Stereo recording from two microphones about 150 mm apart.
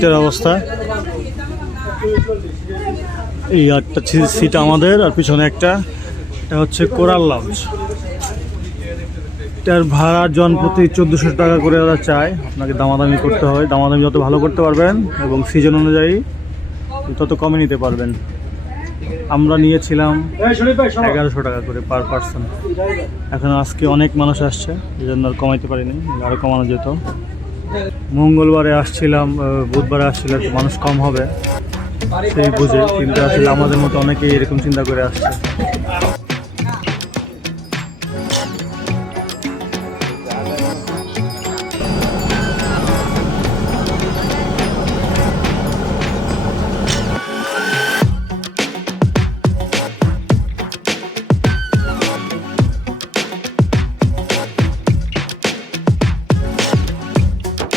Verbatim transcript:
অবস্থা এই আটটা সিট আমাদের, আর পিছনে একটা এটা হচ্ছে কোরাল লঞ্চ। এটার ভাড়া জন প্রতি চোদ্দোশো টাকা করে ওরা চায়। আপনাকে দামাদামি করতে হয়, দামাদামি যত ভালো করতে পারবেন এবং সিজন অনুযায়ী তত কমে নিতে পারবেন। আমরা নিয়েছিলাম এগারোশো টাকা করে পার পার্সন। এখন আজকে অনেক মানুষ আসছে, এই জন্য আর কমাইতে পারিনি, আরও কমানো যেত। মঙ্গলবারে আসছিলাম, বুধবারে আসছিলাম, মানুষ কম হবে সেই বুঝে, কিন্তু আসলে আমাদের মতো অনেকেই এরকম চিন্তা করে আসছে।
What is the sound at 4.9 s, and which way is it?
Speech, 35° left (ahead or behind).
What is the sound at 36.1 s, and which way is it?
Music, centre (ahead or behind).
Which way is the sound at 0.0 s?
25° left (ahead or behind).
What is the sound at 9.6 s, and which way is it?
A man's voice, centre (ahead or behind).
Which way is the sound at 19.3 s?
30° left (ahead or behind).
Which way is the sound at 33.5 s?
25° left (ahead or behind).